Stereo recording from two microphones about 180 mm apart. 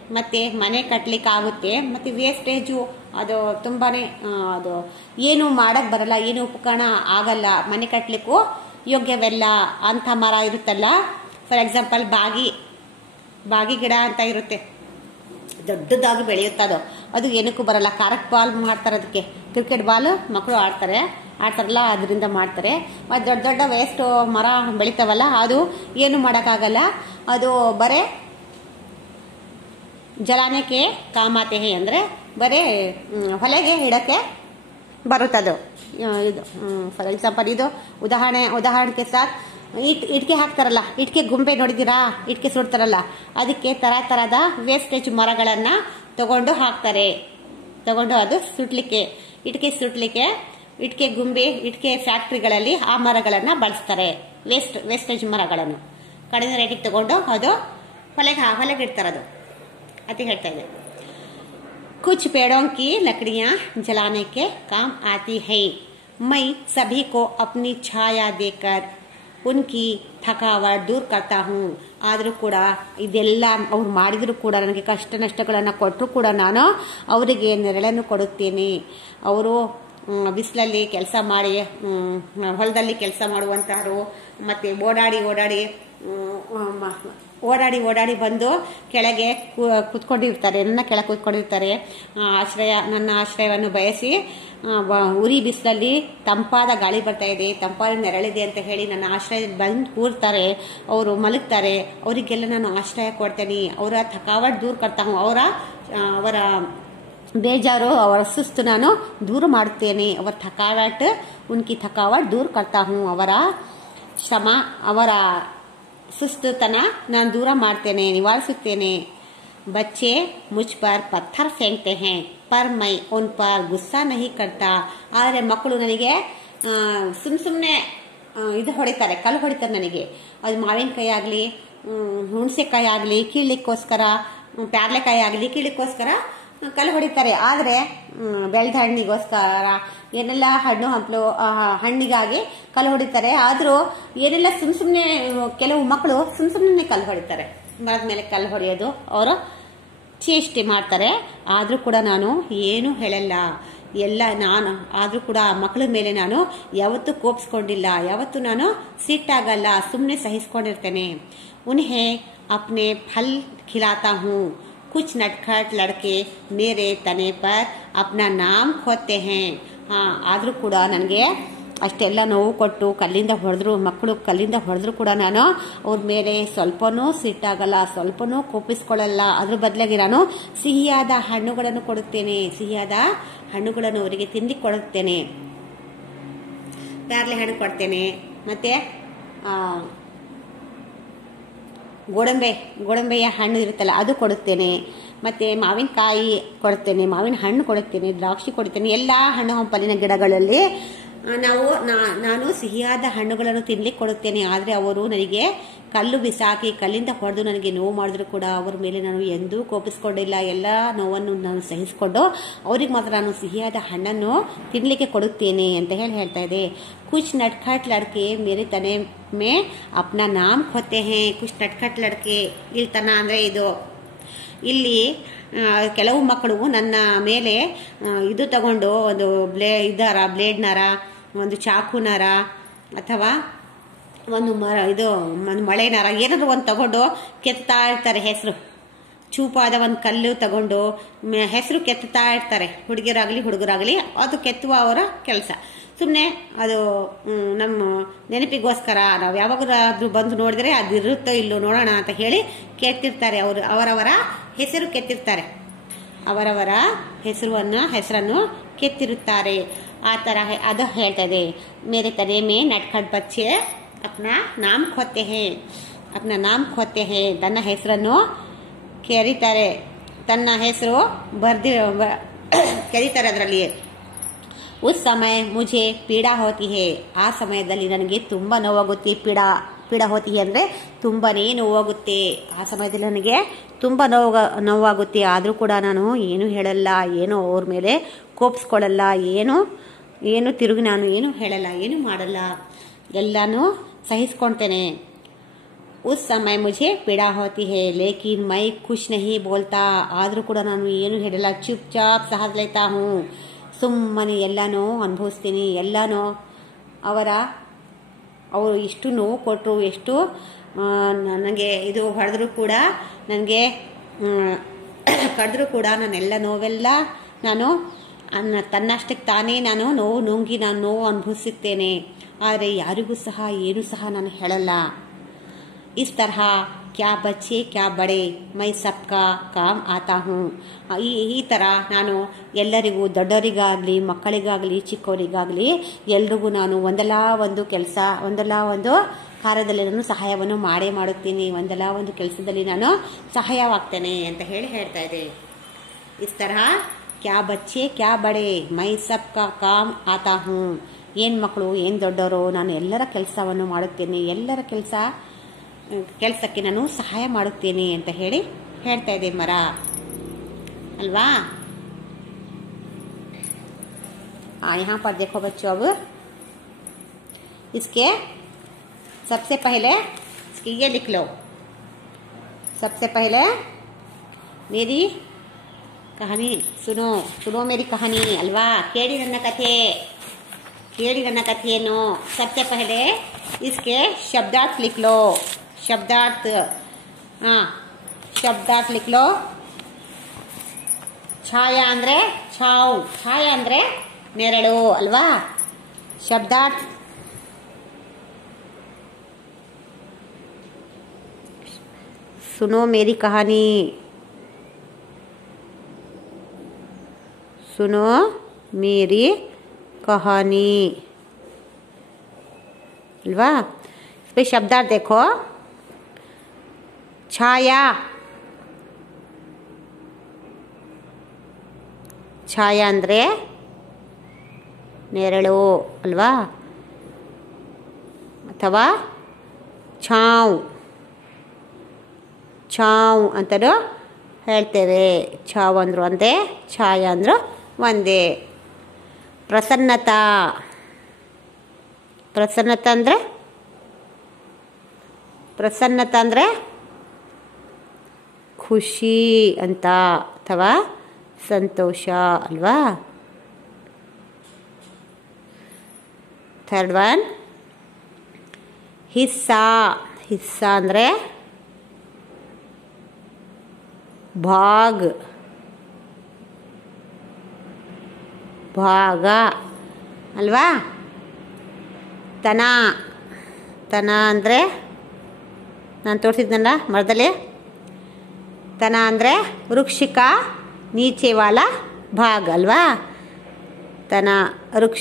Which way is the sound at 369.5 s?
25° left (ahead or behind).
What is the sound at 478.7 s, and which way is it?
A woman's voice, centre (ahead or behind).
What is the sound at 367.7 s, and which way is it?
A woman's voice, 25° left (ahead or behind).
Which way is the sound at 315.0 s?
45° left (ahead or behind).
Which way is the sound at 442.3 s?
Centre (ahead or behind).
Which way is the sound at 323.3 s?
30° left (ahead or behind).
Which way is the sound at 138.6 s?
20° left (ahead or behind).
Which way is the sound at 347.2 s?
35° left (ahead or behind).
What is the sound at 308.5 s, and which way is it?
A woman's voice, 25° left (ahead or behind).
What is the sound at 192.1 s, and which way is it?
Speech, 30° left (ahead or behind).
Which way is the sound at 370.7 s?
40° left (ahead or behind).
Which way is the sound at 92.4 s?
30° left (ahead or behind).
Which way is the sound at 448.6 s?
Centre (ahead or behind).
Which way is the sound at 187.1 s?
45° left (ahead or behind).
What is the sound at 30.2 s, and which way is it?
A woman's voice, 30° left (ahead or behind).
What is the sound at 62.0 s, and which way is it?
A woman's voice, 25° left (ahead or behind).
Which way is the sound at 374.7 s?
30° left (ahead or behind).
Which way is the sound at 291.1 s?
30° left (ahead or behind).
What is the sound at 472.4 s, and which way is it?
A woman's voice, centre (ahead or behind).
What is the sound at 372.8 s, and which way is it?
Speech, 20° left (ahead or behind).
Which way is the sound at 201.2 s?
45° left (ahead or behind).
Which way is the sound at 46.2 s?
30° left (ahead or behind).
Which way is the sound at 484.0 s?
Centre (ahead or behind).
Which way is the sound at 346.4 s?
45° left (ahead or behind).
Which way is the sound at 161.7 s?
35° left (ahead or behind).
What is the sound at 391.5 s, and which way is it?
Speech, 30° left (ahead or behind).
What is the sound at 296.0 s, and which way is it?
A woman's voice, 30° left (ahead or behind).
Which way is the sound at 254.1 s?
45° left (ahead or behind).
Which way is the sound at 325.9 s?
30° left (ahead or behind).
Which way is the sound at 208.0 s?
30° left (ahead or behind).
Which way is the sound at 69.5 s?
35° left (ahead or behind).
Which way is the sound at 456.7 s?
Centre (ahead or behind).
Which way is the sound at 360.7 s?
35° left (ahead or behind).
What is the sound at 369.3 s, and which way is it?
A woman's voice, 25° left (ahead or behind).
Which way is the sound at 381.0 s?
35° left (ahead or behind).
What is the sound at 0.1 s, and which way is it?
A woman's voice, 30° left (ahead or behind).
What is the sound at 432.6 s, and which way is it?
A woman's voice, centre (ahead or behind).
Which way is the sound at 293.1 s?
30° left (ahead or behind).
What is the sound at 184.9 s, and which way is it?
Speech, 30° left (ahead or behind).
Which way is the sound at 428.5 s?
Centre (ahead or behind).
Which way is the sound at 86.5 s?
25° left (ahead or behind).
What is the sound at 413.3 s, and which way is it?
Speech, centre (ahead or behind).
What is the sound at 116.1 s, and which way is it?
A woman's voice, 30° left (ahead or behind).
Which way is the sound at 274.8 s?
25° left (ahead or behind).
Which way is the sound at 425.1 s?
Centre (ahead or behind).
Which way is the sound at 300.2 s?
30° left (ahead or behind).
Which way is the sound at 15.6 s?
40° left (ahead or behind).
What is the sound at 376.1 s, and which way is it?
Speech, 35° left (ahead or behind).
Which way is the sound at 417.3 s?
Centre (ahead or behind).